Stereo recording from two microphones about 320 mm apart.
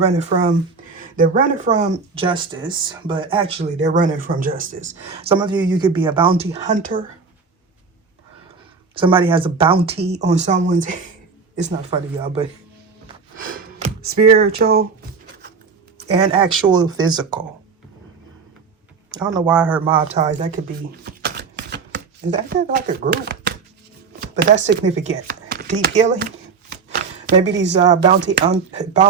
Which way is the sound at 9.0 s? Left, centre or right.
Centre.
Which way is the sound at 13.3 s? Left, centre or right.
Right.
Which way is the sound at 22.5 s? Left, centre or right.
Right.